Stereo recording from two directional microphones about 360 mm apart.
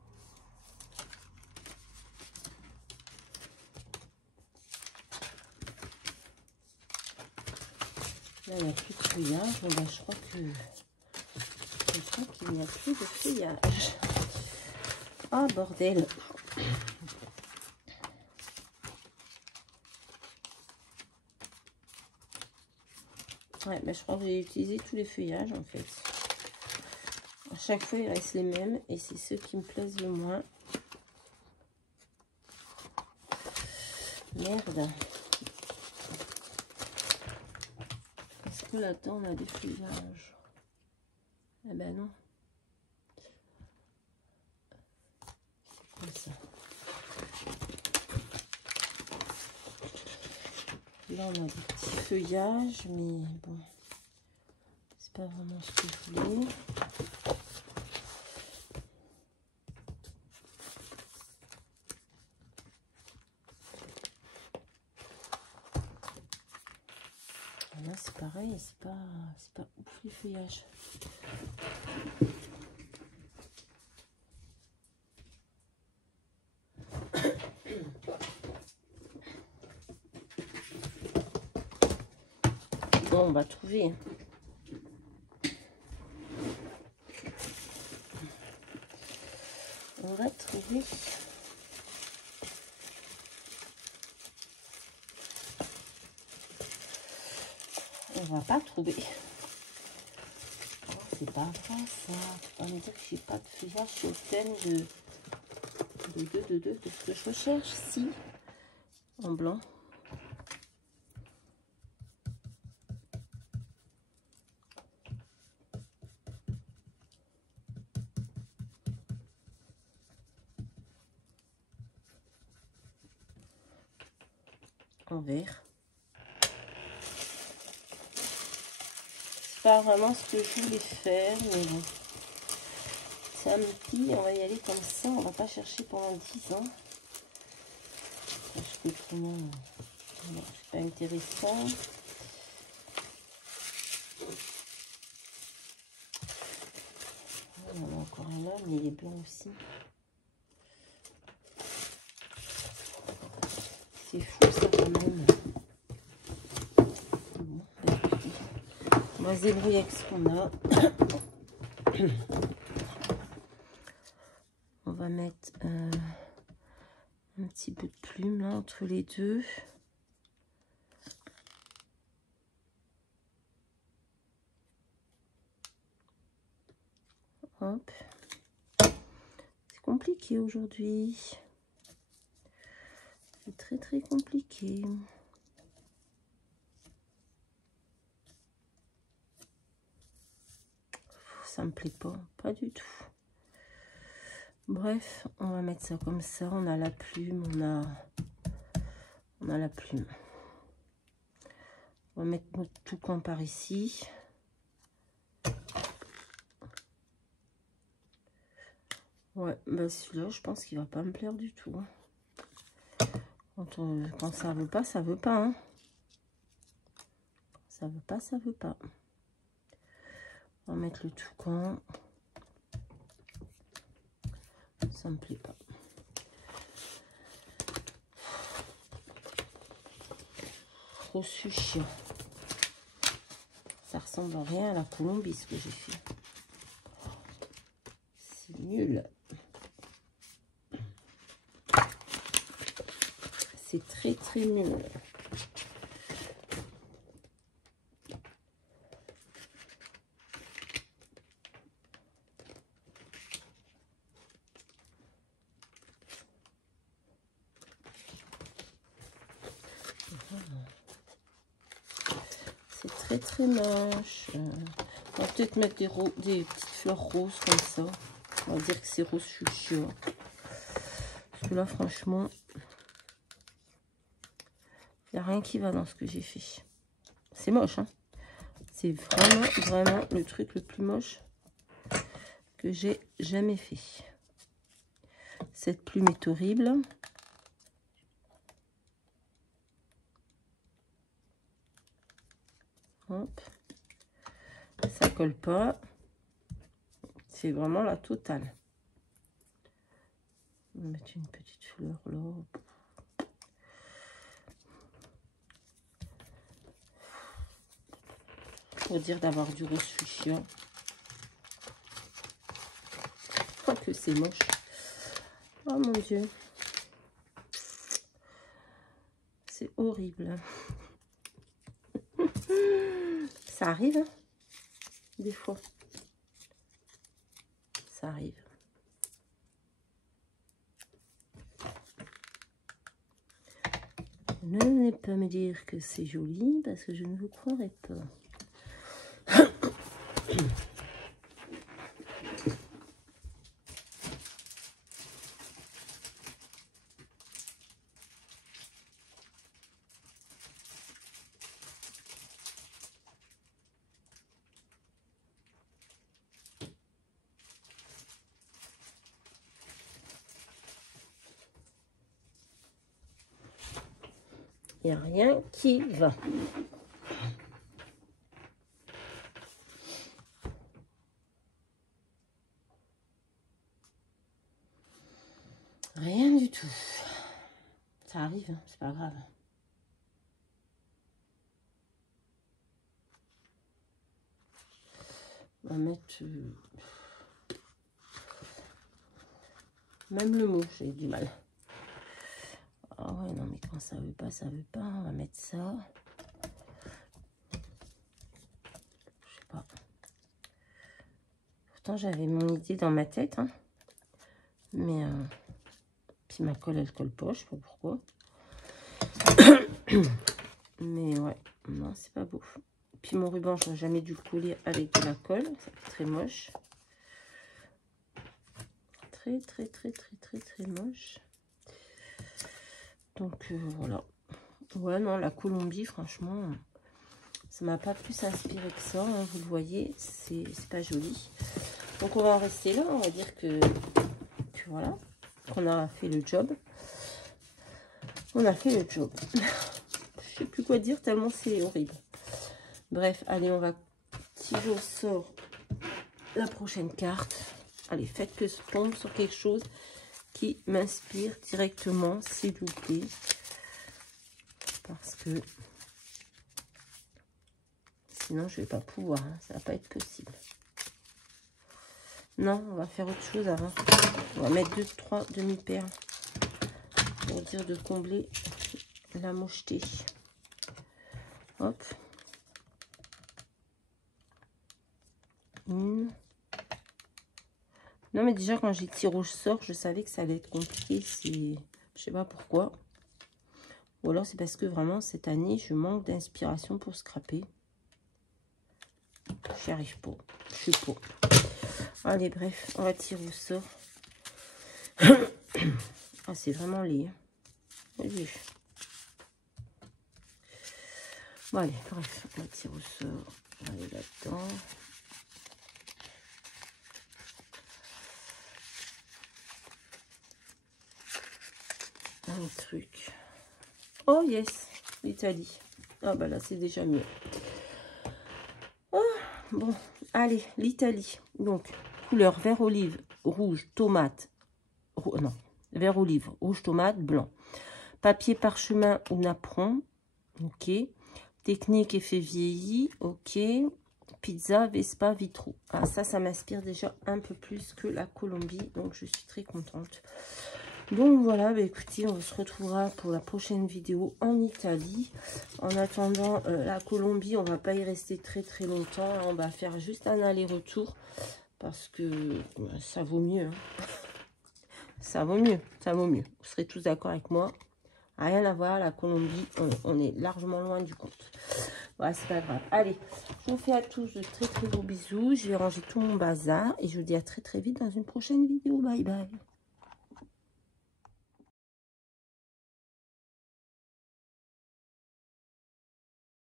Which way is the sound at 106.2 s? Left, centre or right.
Left.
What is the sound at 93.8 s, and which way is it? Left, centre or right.
Typewriter, centre.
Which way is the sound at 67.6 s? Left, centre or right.
Centre.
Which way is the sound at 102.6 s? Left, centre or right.
Centre.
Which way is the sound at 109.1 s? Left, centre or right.
Centre.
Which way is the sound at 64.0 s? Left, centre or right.
Centre.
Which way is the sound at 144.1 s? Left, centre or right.
Centre.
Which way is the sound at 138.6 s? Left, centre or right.
Centre.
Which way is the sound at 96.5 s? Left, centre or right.
Centre.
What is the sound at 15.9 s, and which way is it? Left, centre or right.
Dog, centre.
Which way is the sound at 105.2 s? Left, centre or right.
Centre.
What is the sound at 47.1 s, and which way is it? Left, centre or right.
Crumpling, centre.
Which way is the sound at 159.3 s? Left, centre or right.
Centre.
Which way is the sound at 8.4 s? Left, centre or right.
Centre.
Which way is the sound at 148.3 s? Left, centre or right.
Centre.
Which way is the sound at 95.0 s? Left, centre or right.
Centre.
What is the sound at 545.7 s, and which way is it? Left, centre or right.
Speech, centre.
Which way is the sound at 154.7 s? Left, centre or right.
Centre.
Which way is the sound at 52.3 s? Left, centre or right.
Centre.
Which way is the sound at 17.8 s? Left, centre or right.
Centre.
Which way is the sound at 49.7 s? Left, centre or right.
Centre.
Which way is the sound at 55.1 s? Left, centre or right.
Centre.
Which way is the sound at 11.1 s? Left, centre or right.
Centre.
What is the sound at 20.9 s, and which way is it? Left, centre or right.
Typewriter, left.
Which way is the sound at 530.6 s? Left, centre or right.
Centre.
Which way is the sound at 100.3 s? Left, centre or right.
Centre.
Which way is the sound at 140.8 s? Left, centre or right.
Left.